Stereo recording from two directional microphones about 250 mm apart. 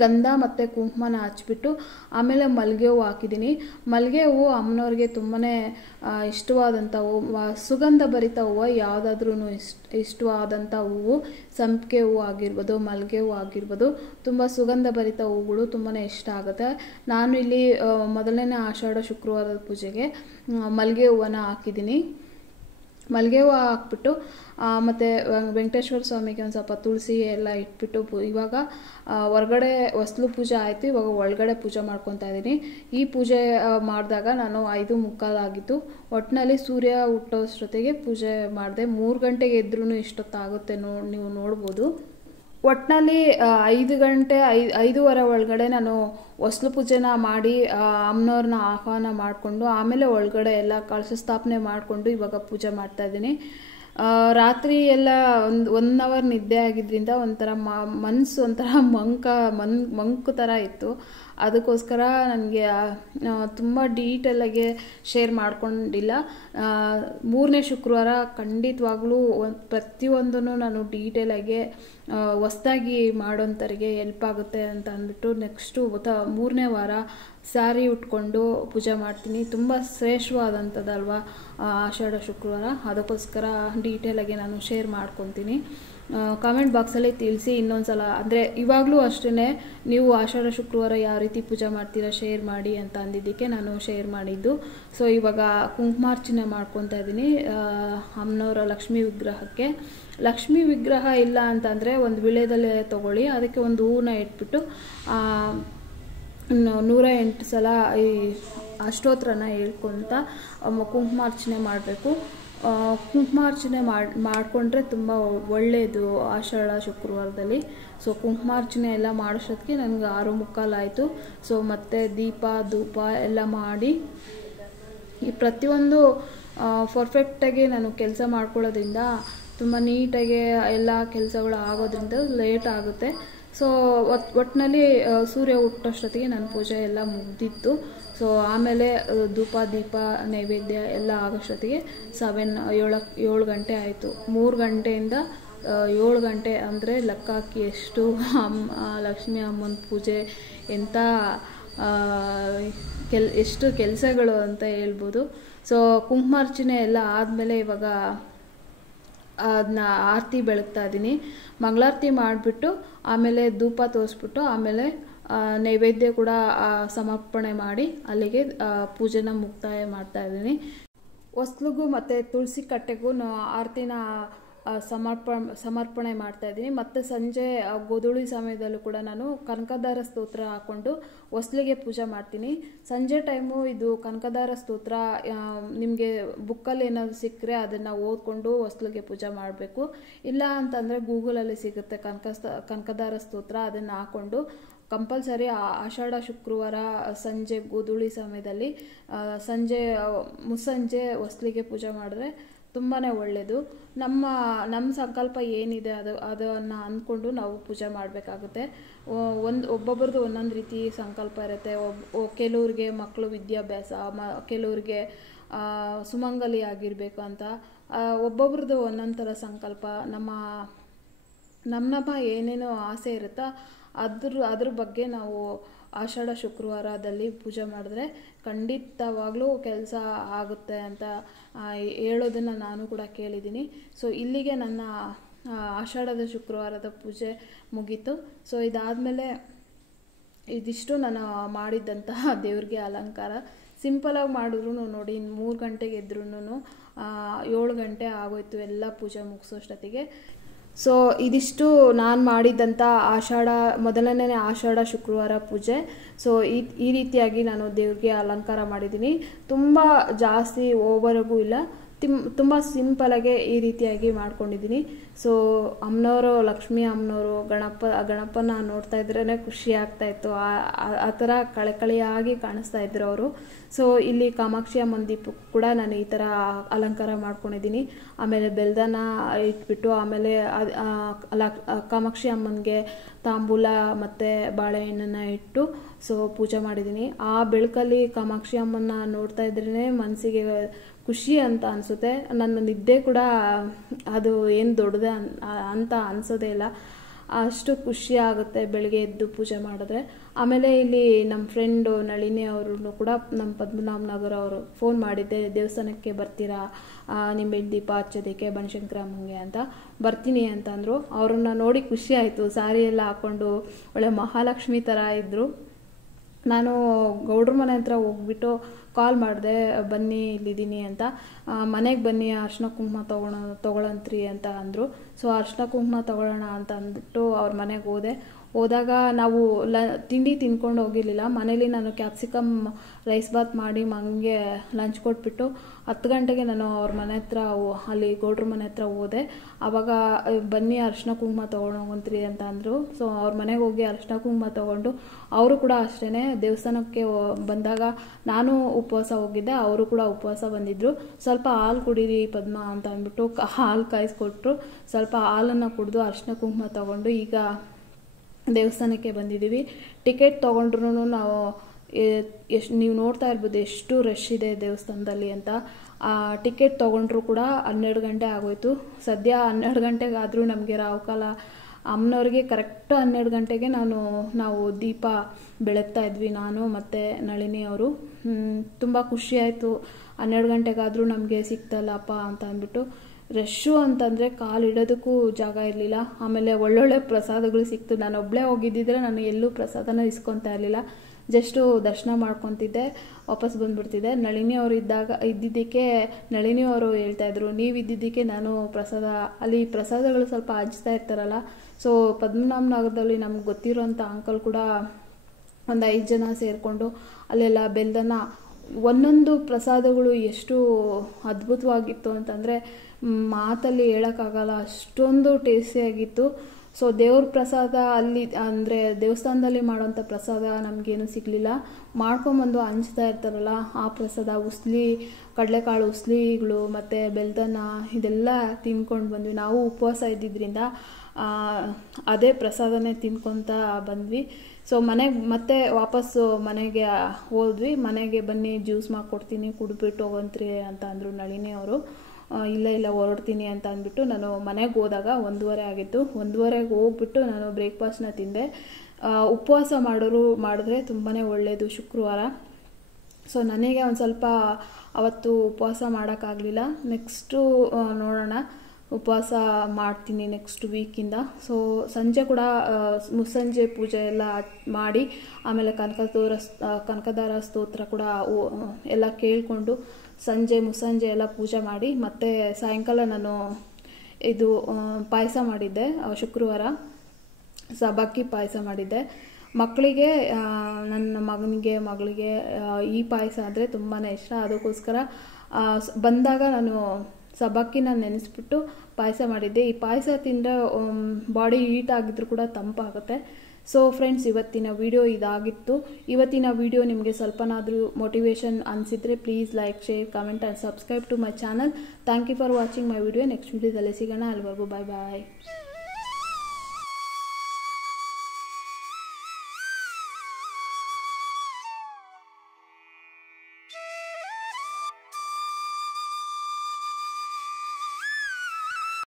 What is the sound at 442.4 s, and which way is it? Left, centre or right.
Speech, centre.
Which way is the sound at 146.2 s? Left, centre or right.
Centre.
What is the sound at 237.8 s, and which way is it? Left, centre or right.
Speech, centre.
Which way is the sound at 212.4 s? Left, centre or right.
Centre.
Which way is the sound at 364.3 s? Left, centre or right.
Centre.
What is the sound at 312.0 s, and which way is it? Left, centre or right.
Speech, centre.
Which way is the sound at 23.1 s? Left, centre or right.
Centre.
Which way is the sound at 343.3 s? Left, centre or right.
Centre.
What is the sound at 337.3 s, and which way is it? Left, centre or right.
Speech, left.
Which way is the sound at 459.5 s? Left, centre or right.
Centre.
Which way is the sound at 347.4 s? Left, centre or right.
Centre.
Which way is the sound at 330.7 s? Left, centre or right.
Centre.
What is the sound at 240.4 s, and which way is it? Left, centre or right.
Speech, centre.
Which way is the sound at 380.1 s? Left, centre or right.
Centre.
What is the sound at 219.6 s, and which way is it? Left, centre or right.
Speech, centre.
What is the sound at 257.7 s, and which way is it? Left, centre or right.
Speech, centre.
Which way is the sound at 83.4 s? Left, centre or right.
Left.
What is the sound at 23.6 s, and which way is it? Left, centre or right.
A woman's voice, centre.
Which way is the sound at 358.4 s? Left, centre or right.
Centre.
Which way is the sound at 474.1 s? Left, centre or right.
Centre.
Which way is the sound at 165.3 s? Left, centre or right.
Left.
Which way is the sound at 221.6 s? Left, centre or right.
Centre.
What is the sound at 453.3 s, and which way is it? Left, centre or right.
A woman's voice, centre.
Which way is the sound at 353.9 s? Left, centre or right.
Centre.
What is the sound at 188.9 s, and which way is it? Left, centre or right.
Speech, centre.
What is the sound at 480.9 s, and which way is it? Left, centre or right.
Speech, left.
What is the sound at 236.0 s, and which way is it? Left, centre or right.
Speech, centre.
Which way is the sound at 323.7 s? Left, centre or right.
Centre.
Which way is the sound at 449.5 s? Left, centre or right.
Centre.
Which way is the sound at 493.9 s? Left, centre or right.
Centre.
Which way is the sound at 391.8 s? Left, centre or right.
Left.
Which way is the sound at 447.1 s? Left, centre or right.
Centre.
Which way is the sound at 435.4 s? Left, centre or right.
Centre.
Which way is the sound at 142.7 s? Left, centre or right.
Left.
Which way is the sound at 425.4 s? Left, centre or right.
Centre.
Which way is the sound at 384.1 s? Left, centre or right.
Left.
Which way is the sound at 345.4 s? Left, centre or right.
Centre.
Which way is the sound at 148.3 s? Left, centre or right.
Left.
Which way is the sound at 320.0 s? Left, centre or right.
Left.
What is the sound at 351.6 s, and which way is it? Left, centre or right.
A woman's voice, centre.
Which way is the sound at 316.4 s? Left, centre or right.
Centre.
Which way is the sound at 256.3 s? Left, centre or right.
Left.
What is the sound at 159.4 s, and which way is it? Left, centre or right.
A woman's voice, left.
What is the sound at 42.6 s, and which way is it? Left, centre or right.
A woman's voice, left.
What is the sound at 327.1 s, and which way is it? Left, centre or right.
Speech, centre.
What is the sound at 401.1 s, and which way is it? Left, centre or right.
A woman's voice, centre.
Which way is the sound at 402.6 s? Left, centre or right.
Centre.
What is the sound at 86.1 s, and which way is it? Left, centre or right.
A woman's voice, left.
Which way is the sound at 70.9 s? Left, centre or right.
Centre.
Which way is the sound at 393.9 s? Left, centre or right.
Centre.